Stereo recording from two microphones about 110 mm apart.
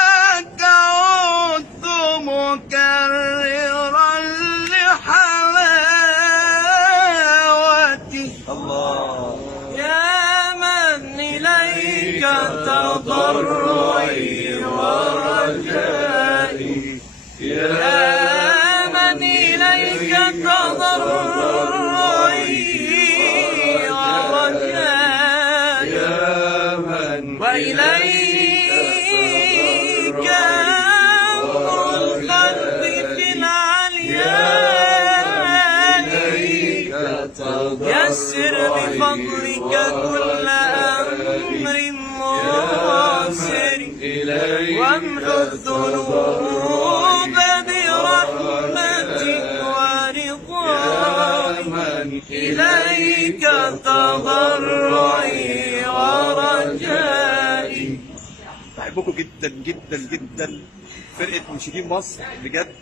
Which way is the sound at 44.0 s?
Centre (ahead or behind).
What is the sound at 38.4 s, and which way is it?
Chant, 30° right (ahead or behind).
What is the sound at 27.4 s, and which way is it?
Chant, 25° right (ahead or behind).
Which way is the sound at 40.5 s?
30° right (ahead or behind).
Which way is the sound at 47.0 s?
30° right (ahead or behind).